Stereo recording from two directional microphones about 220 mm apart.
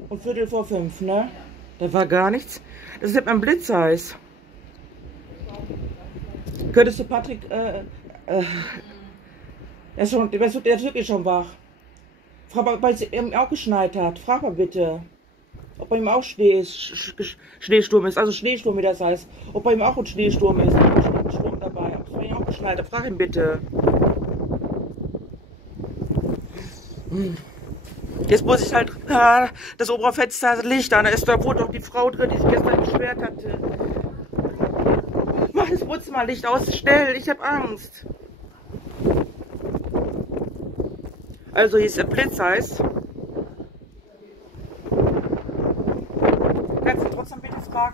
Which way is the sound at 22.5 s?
30° right (ahead or behind).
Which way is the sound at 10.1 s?
35° right (ahead or behind).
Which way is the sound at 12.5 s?
35° right (ahead or behind).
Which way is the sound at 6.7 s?
25° right (ahead or behind).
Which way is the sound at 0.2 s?
35° right (ahead or behind).